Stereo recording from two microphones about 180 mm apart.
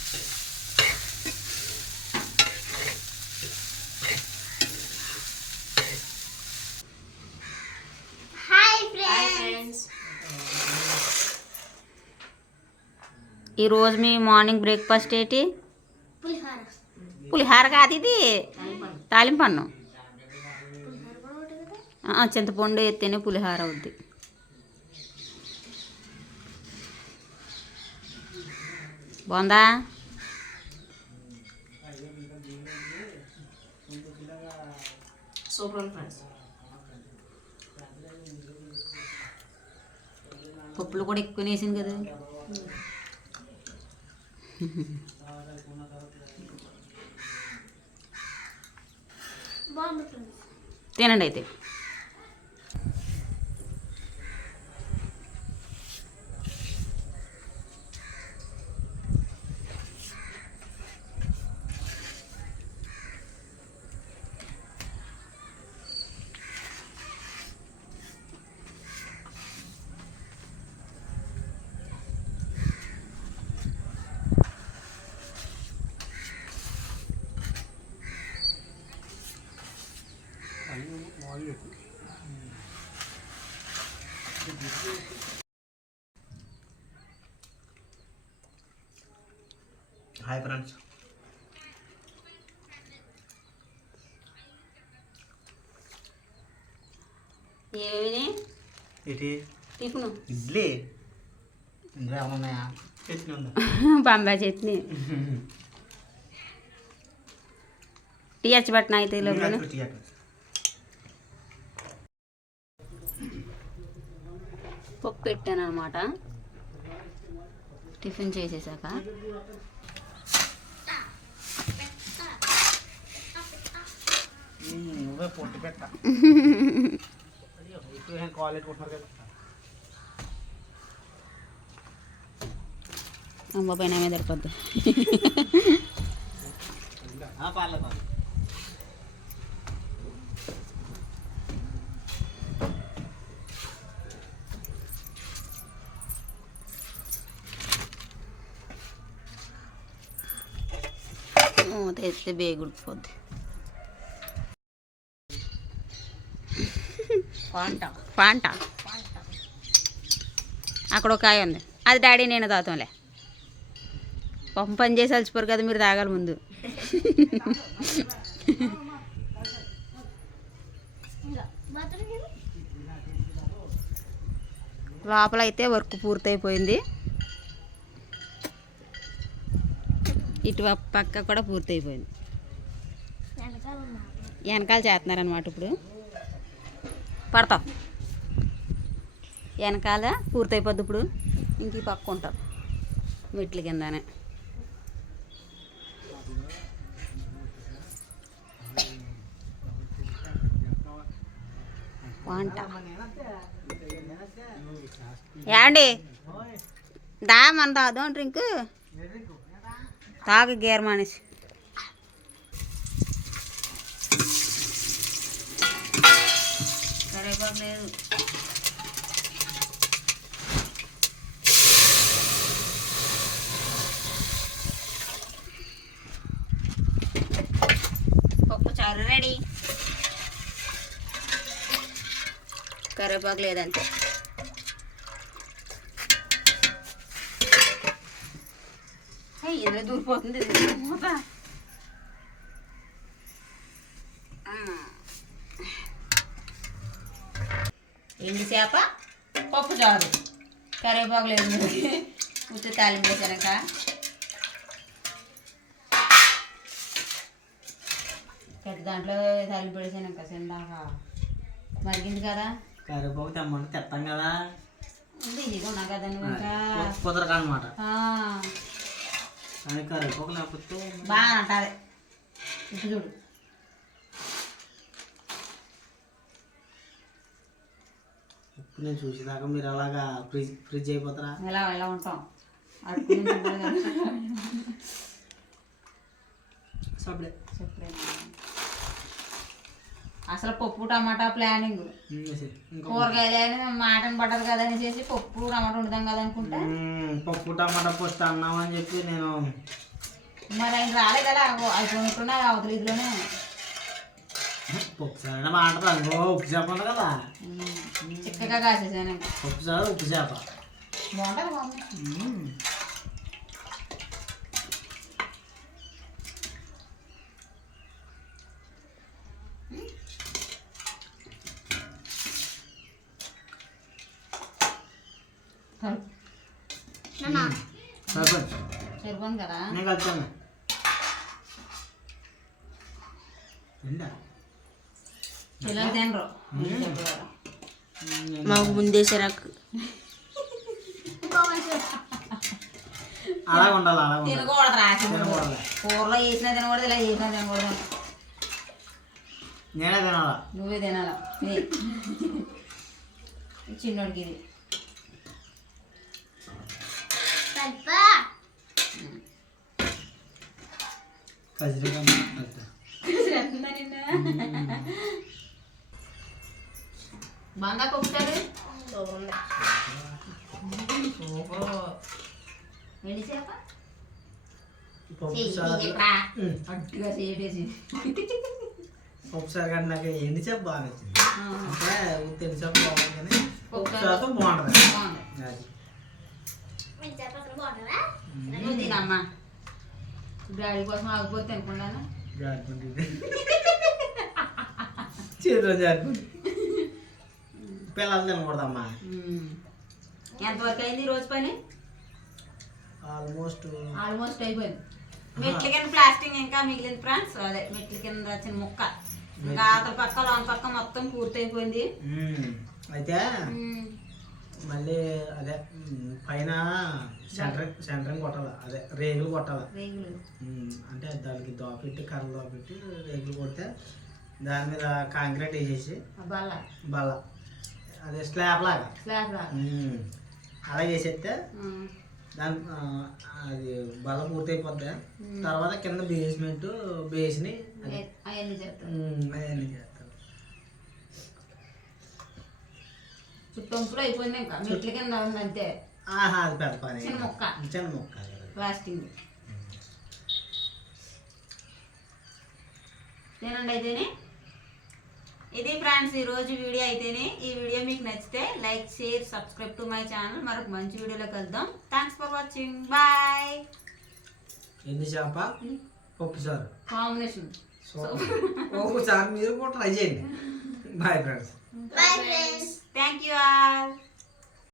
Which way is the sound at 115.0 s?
5° left (ahead or behind).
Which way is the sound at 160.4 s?
10° right (ahead or behind).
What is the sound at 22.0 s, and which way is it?
Speech, 15° left (ahead or behind).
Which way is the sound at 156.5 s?
Centre (ahead or behind).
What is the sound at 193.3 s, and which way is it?
A woman's voice, 5° right (ahead or behind).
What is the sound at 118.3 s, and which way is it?
Speech, 5° left (ahead or behind).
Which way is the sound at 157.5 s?
5° left (ahead or behind).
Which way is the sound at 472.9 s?
10° left (ahead or behind).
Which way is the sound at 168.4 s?
Centre (ahead or behind).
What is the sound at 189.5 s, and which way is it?
Speech, centre (ahead or behind).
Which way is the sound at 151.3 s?
Centre (ahead or behind).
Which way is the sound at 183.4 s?
25° left (ahead or behind).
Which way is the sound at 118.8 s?
5° left (ahead or behind).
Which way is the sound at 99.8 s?
10° left (ahead or behind).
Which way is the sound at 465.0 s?
Centre (ahead or behind).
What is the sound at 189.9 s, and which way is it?
A woman's voice, 5° right (ahead or behind).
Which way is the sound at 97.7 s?
10° left (ahead or behind).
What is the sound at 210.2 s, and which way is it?
A woman's voice, 5° right (ahead or behind).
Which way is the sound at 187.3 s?
10° left (ahead or behind).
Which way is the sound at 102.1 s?
5° right (ahead or behind).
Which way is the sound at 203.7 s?
10° left (ahead or behind).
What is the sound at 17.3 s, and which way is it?
A woman's voice, 10° left (ahead or behind).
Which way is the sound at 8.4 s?
5° left (ahead or behind).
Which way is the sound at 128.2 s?
15° right (ahead or behind).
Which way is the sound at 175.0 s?
5° left (ahead or behind).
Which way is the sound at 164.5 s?
5° left (ahead or behind).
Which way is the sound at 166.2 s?
5° left (ahead or behind).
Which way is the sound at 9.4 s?
10° right (ahead or behind).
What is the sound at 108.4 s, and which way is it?
A woman's voice, 10° left (ahead or behind).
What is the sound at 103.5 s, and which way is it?
A woman's voice, 10° left (ahead or behind).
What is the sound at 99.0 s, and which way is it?
Speech, 10° right (ahead or behind).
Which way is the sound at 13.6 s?
10° left (ahead or behind).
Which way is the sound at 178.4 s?
65° left (ahead or behind).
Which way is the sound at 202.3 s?
Centre (ahead or behind).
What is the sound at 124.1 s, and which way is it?
Dishes, centre (ahead or behind).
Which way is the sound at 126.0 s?
15° left (ahead or behind).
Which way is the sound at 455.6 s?
10° left (ahead or behind).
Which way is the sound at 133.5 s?
35° left (ahead or behind).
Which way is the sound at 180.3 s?
35° left (ahead or behind).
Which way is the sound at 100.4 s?
15° right (ahead or behind).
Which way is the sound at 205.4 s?
10° left (ahead or behind).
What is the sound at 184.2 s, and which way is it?
Speech, 35° left (ahead or behind).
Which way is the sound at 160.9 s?
5° right (ahead or behind).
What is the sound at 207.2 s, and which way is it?
A woman's voice, centre (ahead or behind).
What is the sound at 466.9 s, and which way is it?
A woman's voice, 20° left (ahead or behind).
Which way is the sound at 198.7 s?
55° left (ahead or behind).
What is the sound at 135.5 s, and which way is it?
Laughter, 10° left (ahead or behind).